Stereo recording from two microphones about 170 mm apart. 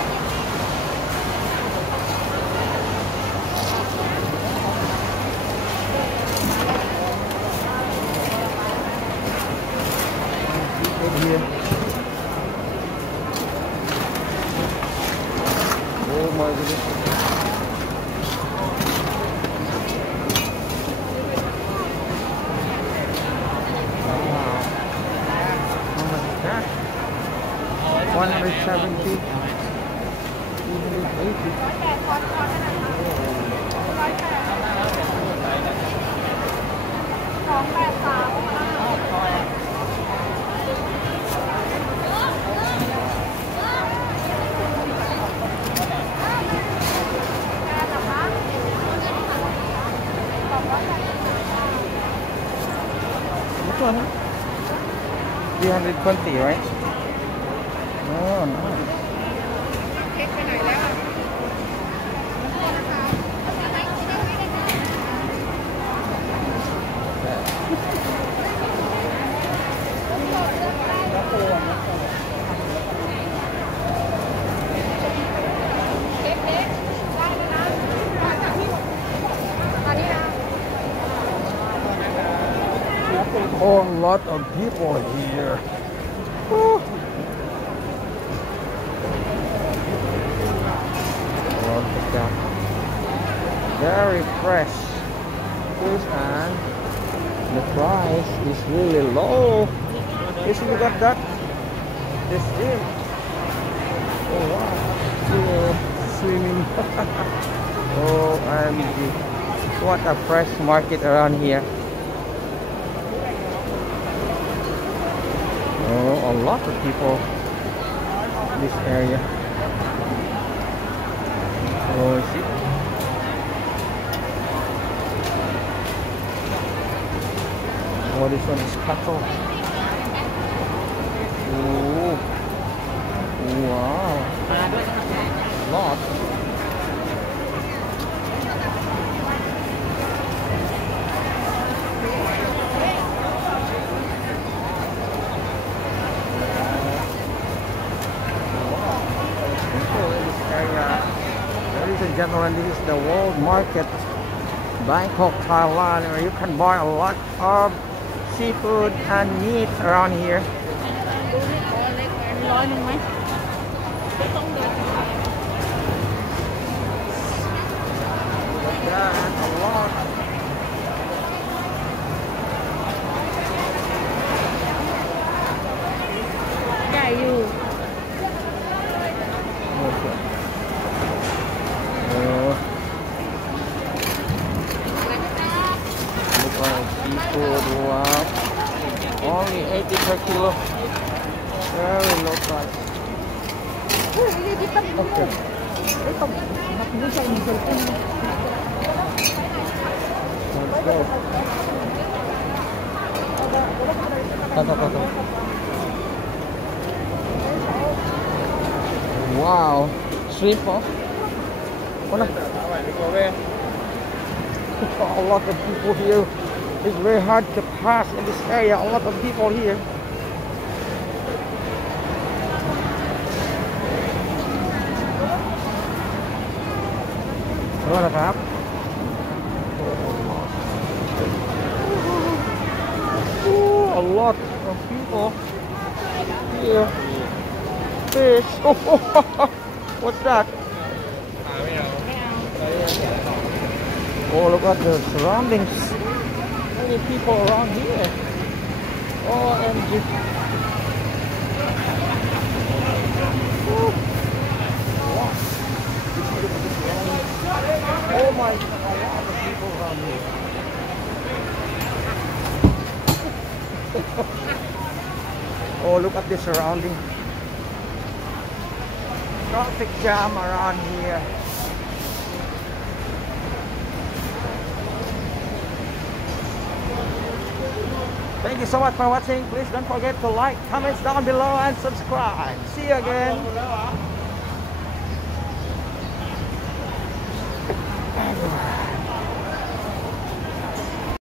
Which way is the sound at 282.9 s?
Centre (ahead or behind).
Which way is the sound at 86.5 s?
15° left (ahead or behind).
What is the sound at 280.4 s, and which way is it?
Speech, centre (ahead or behind).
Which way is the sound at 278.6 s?
Centre (ahead or behind).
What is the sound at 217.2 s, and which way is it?
Speech, 10° left (ahead or behind).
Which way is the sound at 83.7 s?
15° left (ahead or behind).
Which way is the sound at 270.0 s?
10° right (ahead or behind).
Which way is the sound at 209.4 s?
25° left (ahead or behind).